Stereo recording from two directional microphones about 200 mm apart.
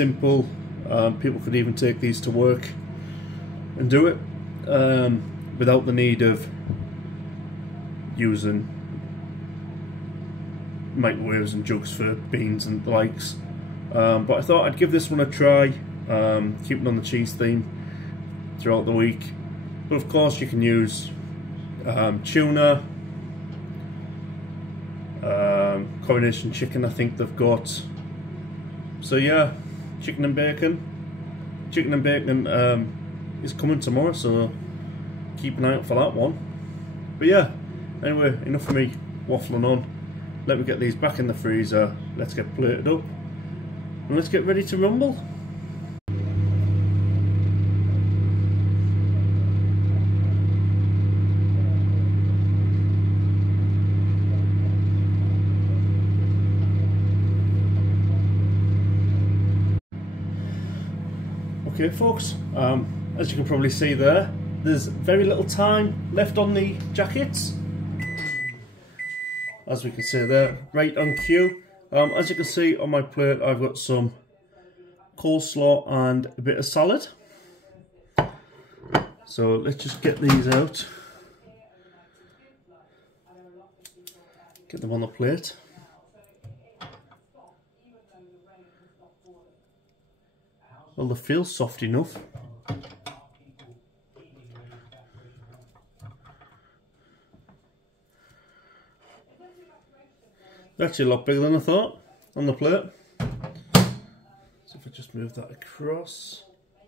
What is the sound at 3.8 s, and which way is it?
Speech, 60° left (ahead or behind).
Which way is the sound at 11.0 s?
60° left (ahead or behind).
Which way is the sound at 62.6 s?
45° left (ahead or behind).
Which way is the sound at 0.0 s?
50° left (ahead or behind).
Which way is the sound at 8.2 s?
55° left (ahead or behind).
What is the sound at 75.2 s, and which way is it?
Speech, 45° left (ahead or behind).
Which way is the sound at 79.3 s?
60° left (ahead or behind).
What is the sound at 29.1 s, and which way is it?
Speech, 60° left (ahead or behind).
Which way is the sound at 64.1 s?
55° left (ahead or behind).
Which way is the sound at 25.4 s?
60° left (ahead or behind).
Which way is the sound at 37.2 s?
60° left (ahead or behind).